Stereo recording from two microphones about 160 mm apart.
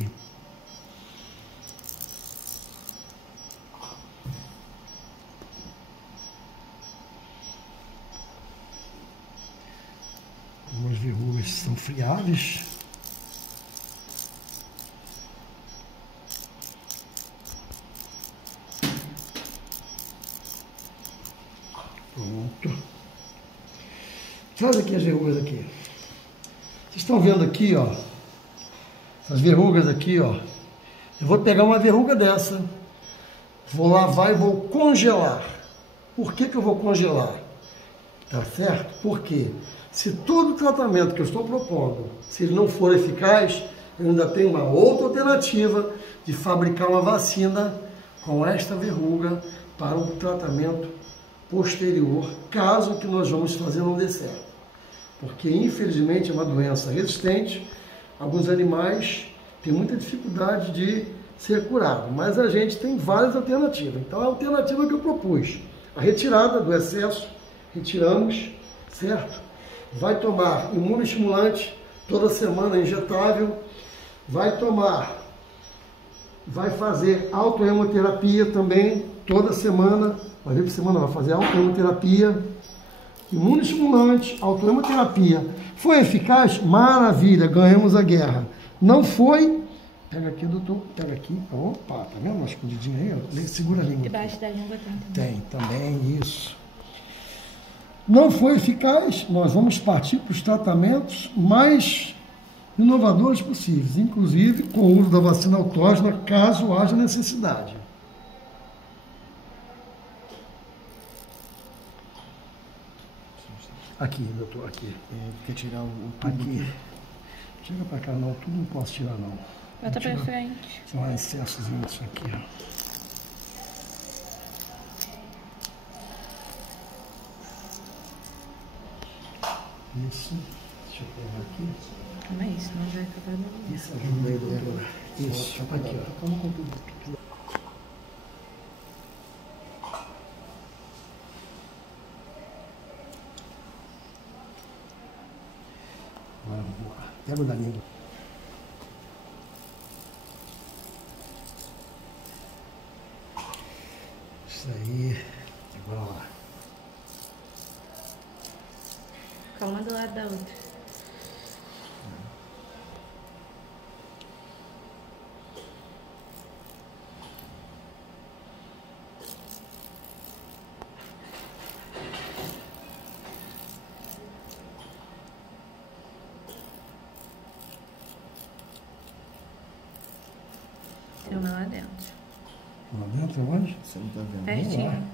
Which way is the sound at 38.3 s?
25° left (ahead or behind).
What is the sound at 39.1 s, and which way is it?
A man's voice, 45° left (ahead or behind).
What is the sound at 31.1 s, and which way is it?
A man's voice, 40° left (ahead or behind).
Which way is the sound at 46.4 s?
10° left (ahead or behind).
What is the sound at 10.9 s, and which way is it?
Speech, 55° left (ahead or behind).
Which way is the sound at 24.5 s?
50° left (ahead or behind).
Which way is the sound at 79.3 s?
25° left (ahead or behind).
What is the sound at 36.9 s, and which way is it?
A man's voice, 50° left (ahead or behind).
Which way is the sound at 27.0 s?
40° left (ahead or behind).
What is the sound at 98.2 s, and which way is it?
Speech, 35° left (ahead or behind).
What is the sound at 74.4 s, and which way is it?
Speech, 5° left (ahead or behind).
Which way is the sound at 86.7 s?
15° left (ahead or behind).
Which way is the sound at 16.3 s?
30° left (ahead or behind).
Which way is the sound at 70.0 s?
20° left (ahead or behind).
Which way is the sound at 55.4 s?
10° left (ahead or behind).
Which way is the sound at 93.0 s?
50° left (ahead or behind).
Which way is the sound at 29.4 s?
50° left (ahead or behind).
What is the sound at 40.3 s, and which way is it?
A man's voice, 20° left (ahead or behind).